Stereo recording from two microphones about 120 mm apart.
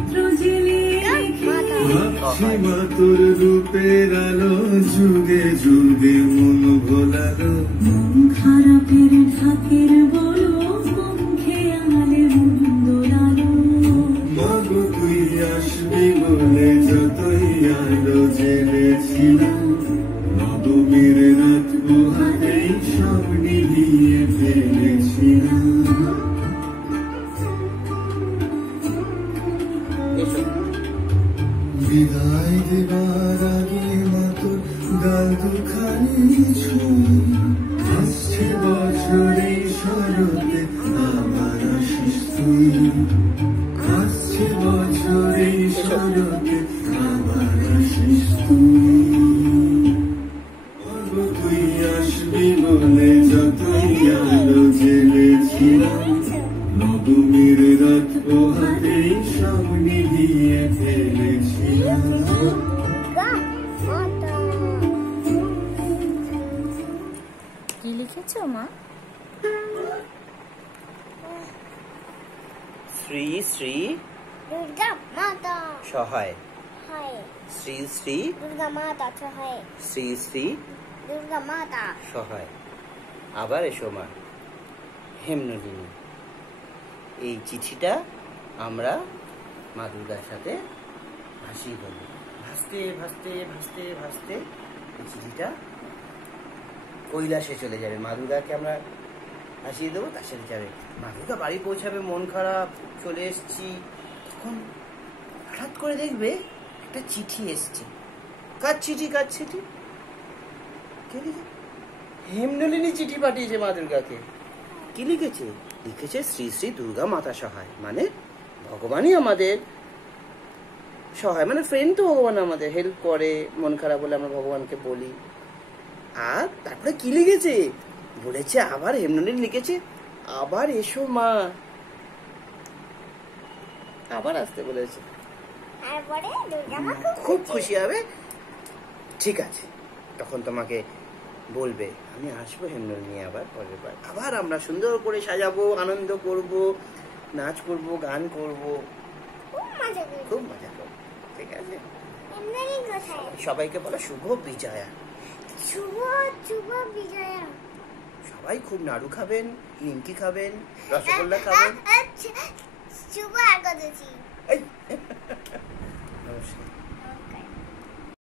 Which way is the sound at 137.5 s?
Centre (ahead or behind).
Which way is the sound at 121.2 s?
Centre (ahead or behind).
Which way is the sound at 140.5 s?
Centre (ahead or behind).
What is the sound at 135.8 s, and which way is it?
A woman's voice, 20° left (ahead or behind).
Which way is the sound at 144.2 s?
Centre (ahead or behind).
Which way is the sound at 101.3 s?
15° left (ahead or behind).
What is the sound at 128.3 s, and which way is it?
Speech, centre (ahead or behind).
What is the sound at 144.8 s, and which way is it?
A man's voice, 10° right (ahead or behind).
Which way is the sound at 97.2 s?
15° left (ahead or behind).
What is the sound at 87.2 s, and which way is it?
Speech, centre (ahead or behind).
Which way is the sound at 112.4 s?
5° left (ahead or behind).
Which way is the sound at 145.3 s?
5° left (ahead or behind).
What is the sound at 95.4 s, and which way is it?
Speech, 20° left (ahead or behind).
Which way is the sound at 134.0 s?
Centre (ahead or behind).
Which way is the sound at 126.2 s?
Centre (ahead or behind).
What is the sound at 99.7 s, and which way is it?
Speech, 15° left (ahead or behind).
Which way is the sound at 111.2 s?
5° left (ahead or behind).